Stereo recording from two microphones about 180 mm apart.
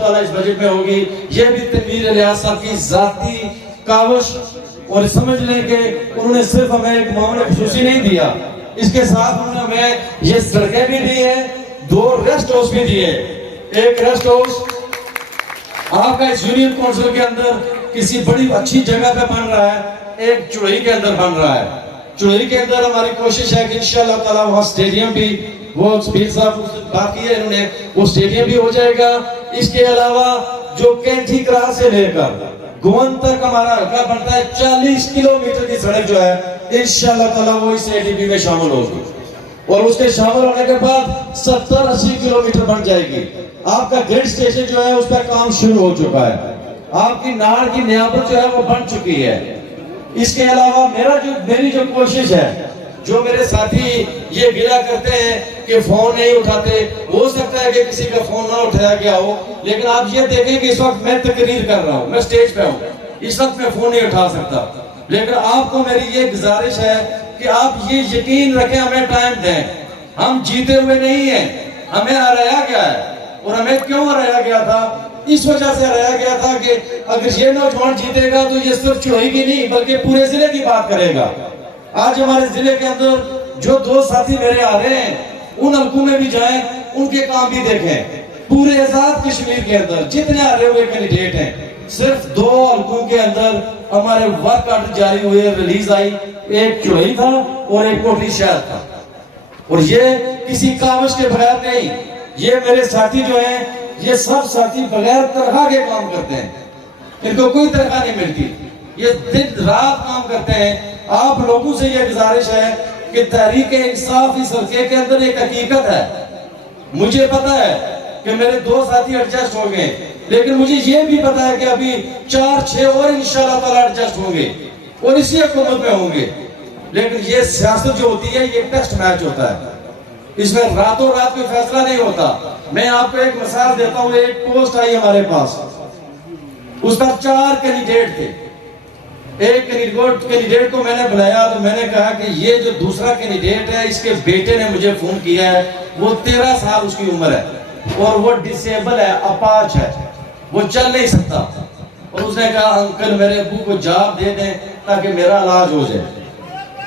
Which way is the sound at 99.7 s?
20° right (ahead or behind).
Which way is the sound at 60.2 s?
75° right (ahead or behind).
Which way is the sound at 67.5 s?
65° right (ahead or behind).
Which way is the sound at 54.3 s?
40° right (ahead or behind).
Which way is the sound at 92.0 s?
40° right (ahead or behind).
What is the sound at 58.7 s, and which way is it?
A man's voice, 70° right (ahead or behind).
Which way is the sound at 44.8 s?
50° left (ahead or behind).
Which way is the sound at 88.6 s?
25° left (ahead or behind).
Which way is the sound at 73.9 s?
75° right (ahead or behind).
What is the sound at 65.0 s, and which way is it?
A man's voice, 70° right (ahead or behind).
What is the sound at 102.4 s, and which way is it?
A man's voice, 35° right (ahead or behind).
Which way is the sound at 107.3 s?
70° right (ahead or behind).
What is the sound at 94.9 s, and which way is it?
Speech, centre (ahead or behind).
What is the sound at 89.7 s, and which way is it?
A man's voice, 25° left (ahead or behind).